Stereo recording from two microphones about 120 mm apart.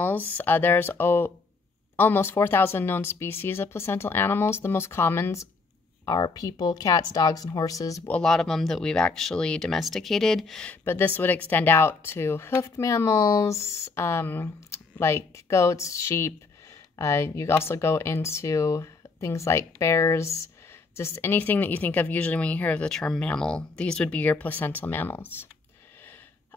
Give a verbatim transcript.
Uh, there's oh, almost four thousand known species of placental animals. The most common are people, cats, dogs, and horses, a lot of them that we've actually domesticated, but this would extend out to hoofed mammals, um, like goats, sheep. Uh, you also go into things like bears, just anything that you think of usually when you hear of the term mammal. These would be your placental mammals.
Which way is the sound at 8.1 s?
5° left (ahead or behind).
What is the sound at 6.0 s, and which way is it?
Speech, 35° left (ahead or behind).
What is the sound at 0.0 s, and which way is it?
Speech, 15° left (ahead or behind).